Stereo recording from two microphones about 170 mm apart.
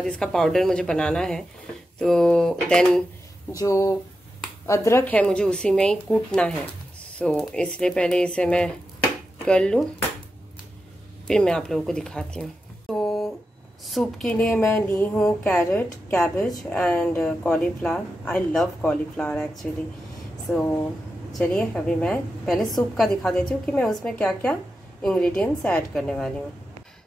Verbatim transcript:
इसका पाउडर मुझे बनाना है। तो देन जो अदरक है मुझे उसी में ही कूटना है, सो इसलिए पहले इसे मैं कर लूँ, फिर मैं आप लोगों को दिखाती हूँ। तो सूप के लिए मैं ली हूँ carat, cabbage and cauliflower. I love cauliflower actually. सो चलिए अभी मैं पहले सूप का दिखा देती हूँ कि मैं उसमें क्या क्या इंग्रेडिएंट्स ऐड करने वाली हूँ।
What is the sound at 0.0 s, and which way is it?
A woman's voice, 5° left (ahead or behind).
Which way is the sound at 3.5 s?
20° left (ahead or behind).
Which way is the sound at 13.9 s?
Centre (ahead or behind).